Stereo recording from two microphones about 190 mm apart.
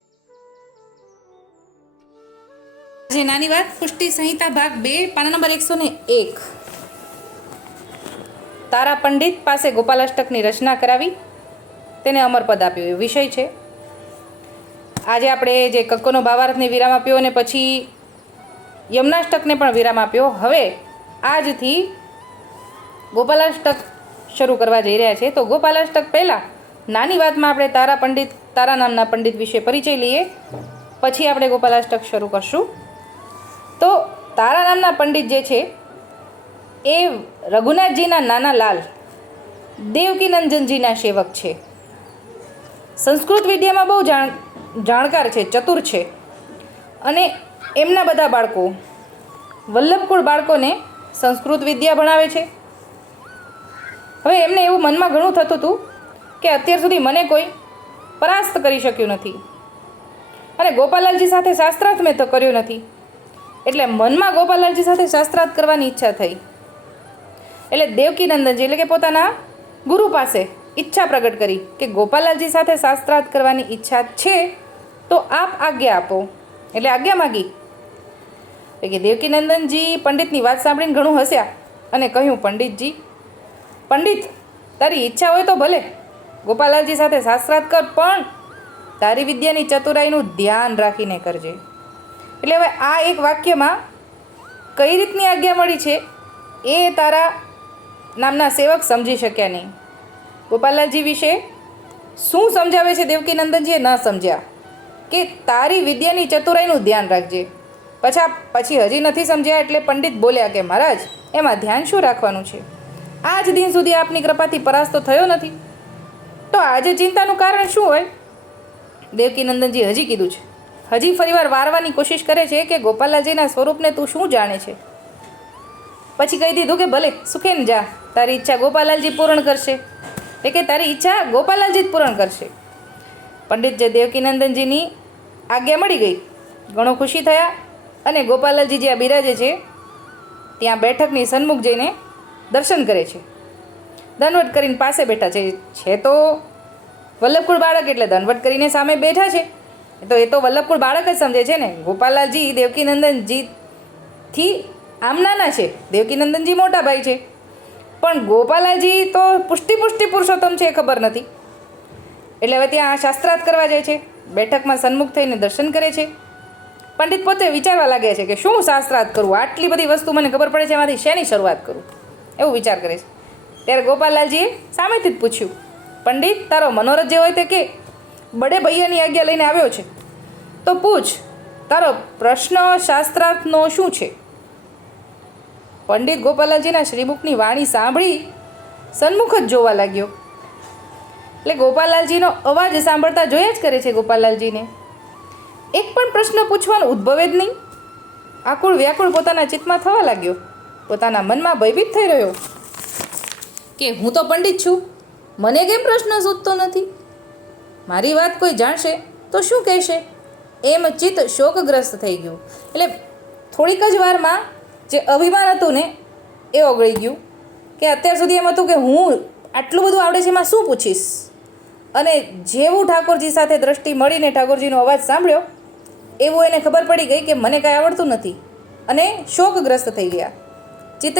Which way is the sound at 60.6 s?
10° left (ahead or behind).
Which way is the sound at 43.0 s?
10° left (ahead or behind).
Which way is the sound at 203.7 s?
25° left (ahead or behind).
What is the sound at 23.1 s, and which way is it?
A woman's voice, 10° left (ahead or behind).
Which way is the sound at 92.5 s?
10° left (ahead or behind).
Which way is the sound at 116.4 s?
15° left (ahead or behind).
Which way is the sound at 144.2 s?
10° left (ahead or behind).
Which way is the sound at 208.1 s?
25° left (ahead or behind).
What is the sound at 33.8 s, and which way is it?
A woman's voice, 10° left (ahead or behind).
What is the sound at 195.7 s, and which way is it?
A woman's voice, 15° left (ahead or behind).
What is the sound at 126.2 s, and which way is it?
A woman's voice, 10° left (ahead or behind).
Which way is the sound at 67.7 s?
10° left (ahead or behind).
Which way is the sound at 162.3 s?
15° left (ahead or behind).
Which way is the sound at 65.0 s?
20° left (ahead or behind).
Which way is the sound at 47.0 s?
10° left (ahead or behind).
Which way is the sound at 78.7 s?
10° left (ahead or behind).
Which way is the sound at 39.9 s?
10° left (ahead or behind).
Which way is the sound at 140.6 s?
10° left (ahead or behind).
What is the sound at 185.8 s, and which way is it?
A woman's voice, 15° left (ahead or behind).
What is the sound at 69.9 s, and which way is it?
A woman's voice, 10° left (ahead or behind).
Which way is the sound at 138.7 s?
10° left (ahead or behind).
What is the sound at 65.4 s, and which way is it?
A woman's voice, 10° left (ahead or behind).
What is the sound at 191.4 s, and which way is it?
A woman's voice, 15° left (ahead or behind).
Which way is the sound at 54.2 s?
10° left (ahead or behind).